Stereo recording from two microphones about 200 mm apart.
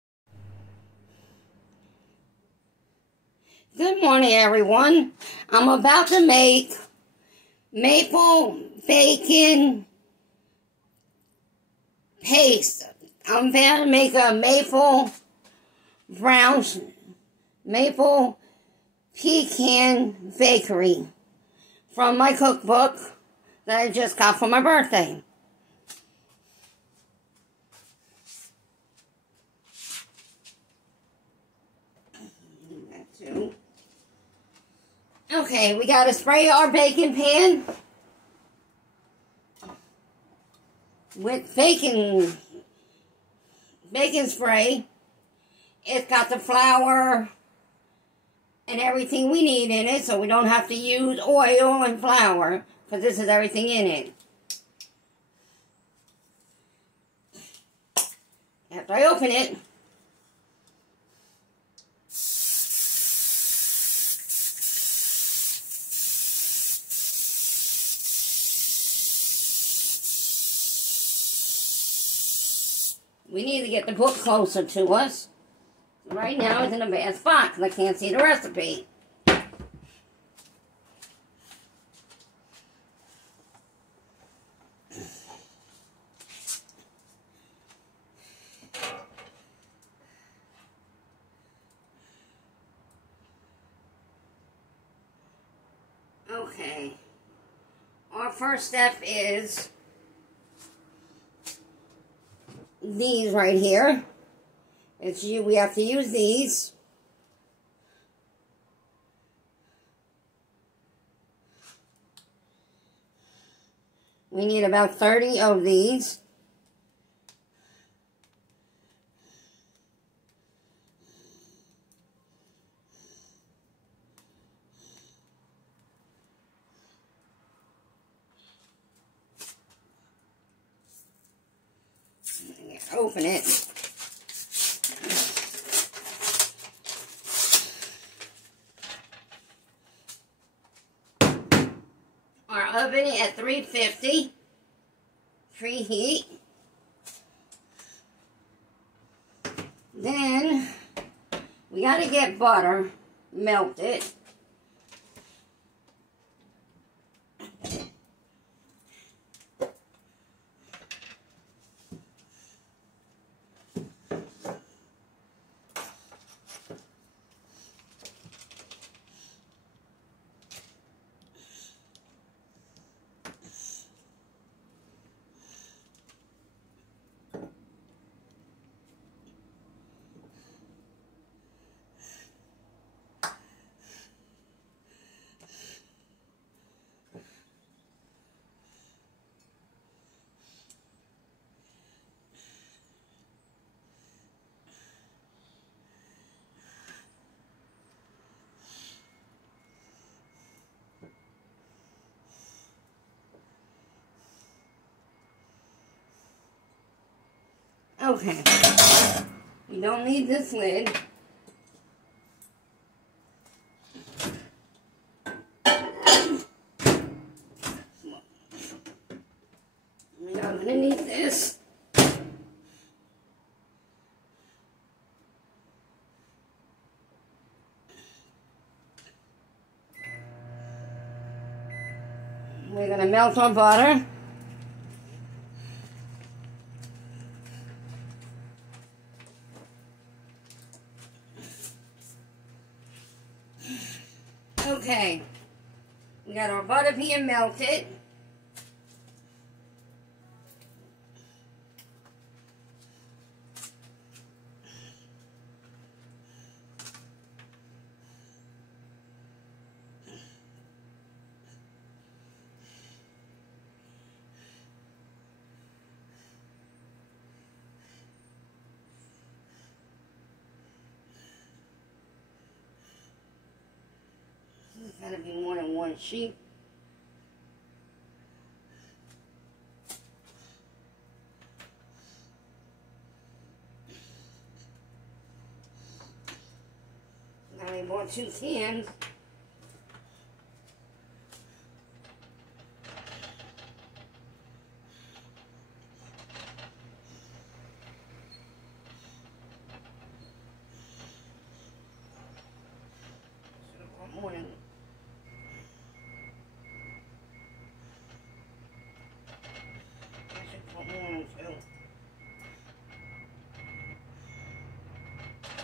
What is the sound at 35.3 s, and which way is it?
A woman's voice, 50° left (ahead or behind).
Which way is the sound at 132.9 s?
50° left (ahead or behind).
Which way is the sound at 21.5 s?
10° right (ahead or behind).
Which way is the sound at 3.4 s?
25° left (ahead or behind).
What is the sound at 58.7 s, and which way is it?
A woman's voice, 30° left (ahead or behind).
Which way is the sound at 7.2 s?
45° left (ahead or behind).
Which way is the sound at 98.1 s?
5° left (ahead or behind).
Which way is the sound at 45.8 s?
30° left (ahead or behind).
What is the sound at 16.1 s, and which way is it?
A woman's voice, 10° right (ahead or behind).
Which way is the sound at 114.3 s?
20° left (ahead or behind).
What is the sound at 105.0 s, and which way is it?
Speech, 15° left (ahead or behind).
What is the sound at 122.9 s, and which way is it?
Snort, 20° left (ahead or behind).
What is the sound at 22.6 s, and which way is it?
A woman's voice, 10° right (ahead or behind).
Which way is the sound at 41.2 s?
20° left (ahead or behind).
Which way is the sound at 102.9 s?
15° left (ahead or behind).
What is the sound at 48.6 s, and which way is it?
A woman's voice, 30° left (ahead or behind).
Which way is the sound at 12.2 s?
45° left (ahead or behind).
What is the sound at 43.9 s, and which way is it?
A woman's voice, 30° left (ahead or behind).